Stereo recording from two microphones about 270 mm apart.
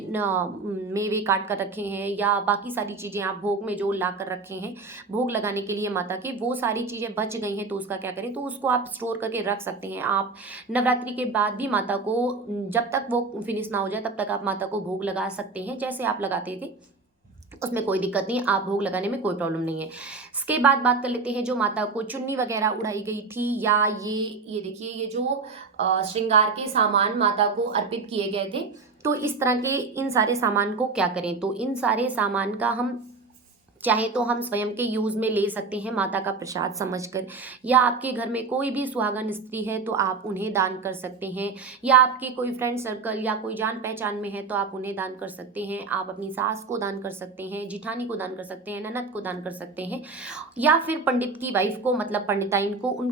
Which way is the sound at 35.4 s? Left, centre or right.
Centre.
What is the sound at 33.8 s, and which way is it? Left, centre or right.
A woman's voice, centre.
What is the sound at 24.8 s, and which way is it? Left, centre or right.
A woman's voice, right.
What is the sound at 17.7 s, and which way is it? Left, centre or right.
A woman's voice, centre.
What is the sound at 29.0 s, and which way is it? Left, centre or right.
A woman's voice, centre.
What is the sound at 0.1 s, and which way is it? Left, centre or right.
A woman's voice, centre.